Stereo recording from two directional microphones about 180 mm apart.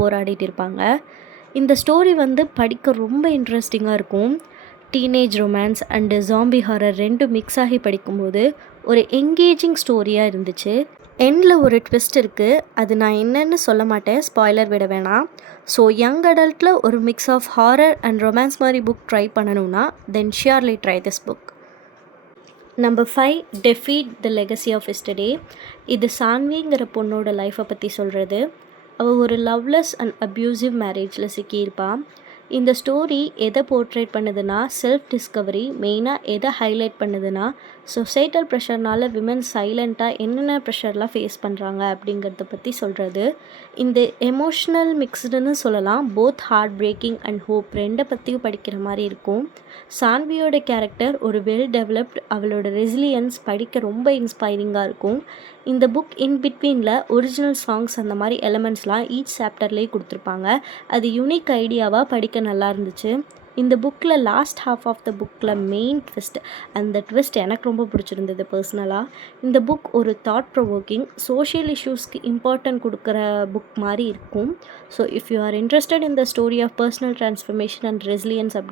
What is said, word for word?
போராடிட்டு இருப்பாங்க. இந்த ஸ்டோரி வந்து படிக்க ரொம்ப இன்ட்ரெஸ்டிங்காக இருக்கும். Teenage romance and zombie horror ரெண்டும் மிக்ஸ் ஆகி படிக்கும்போது ஒரு என்கேஜிங் ஸ்டோரியாக இருந்துச்சு. எண்டில் ஒரு ட்விஸ்ட் இருக்குது, அது நான் என்னென்னு சொல்ல மாட்டேன், ஸ்பாய்லர் விட வேணாம். ஸோ யங் அடல்ட்டில் ஒரு mix of horror and romance மாதிரி புக் ட்ரை பண்ணணும்னா தென் surely try this book. Number five, defeat the legacy of yesterday. இது சான்விங்கிற பொண்ணோட லைஃப்பை பற்றி சொல்கிறது. அவள் ஒரு லவ்லெஸ் அண்ட் அப்யூசிவ் மேரேஜில் சிக்கியிருப்பாள். இந்த ஸ்டோரி எதை போர்ட்ரேட் பண்ணுதுன்னா செல்ஃப் டிஸ்கவரி. மெயினாக எதை ஹைலைட் பண்ணுதுன்னா சொசைட்டல் ப்ரெஷர்னால் விமன் சைலண்ட்டாக என்னென்ன ப்ரெஷர்லாம் ஃபேஸ் பண்ணுறாங்க அப்படிங்கிறத பற்றி சொல்கிறது. இந்த எமோஷ்னல் மிக்ஸ்டுன்னு சொல்லலாம். Both heart braking and hope ரெண்டை பற்றியும் படிக்கிற மாதிரி இருக்கும். சான்வியோட கேரக்டர் ஒரு வெல் டெவலப்ட், அவளோட ரெசிலியன்ஸ் படிக்க ரொம்ப இன்ஸ்பைரிங்காக இருக்கும். இந்த புக் இன் பிட்வீனில் ஒரிஜினல் சாங்ஸ் அந்த மாதிரி எலமெண்ட்ஸ்லாம் ஈச் சாப்டர்லேயே கொடுத்துருப்பாங்க. அது யூனிக் ஐடியாவாக படிக்க நல்லா இருந்துச்சு. இந்த புக்கில் லாஸ்ட் ஹாஃப் ஆஃப் த புக்கில் மெயின் ட்விஸ்ட், அந்த ட்விஸ்ட் எனக்கு ரொம்ப பிடிச்சிருந்தது பர்சனலாக. இந்த புக் ஒரு தாட் ப்ரொவோக்கிங், சோஷியல் இஷ்யூஸ்க்கு இம்பார்ட்டன்ட் கொடுக்குற புக் மாதிரி இருக்கும். So if you are interested in the story of personal transformation and resilience அப்படி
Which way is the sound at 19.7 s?
60° right (ahead or behind).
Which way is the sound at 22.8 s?
45° right (ahead or behind).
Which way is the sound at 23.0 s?
30° right (ahead or behind).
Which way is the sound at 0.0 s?
45° right (ahead or behind).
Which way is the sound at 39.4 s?
25° right (ahead or behind).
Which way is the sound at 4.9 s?
45° right (ahead or behind).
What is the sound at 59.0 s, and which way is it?
A woman's voice, 30° right (ahead or behind).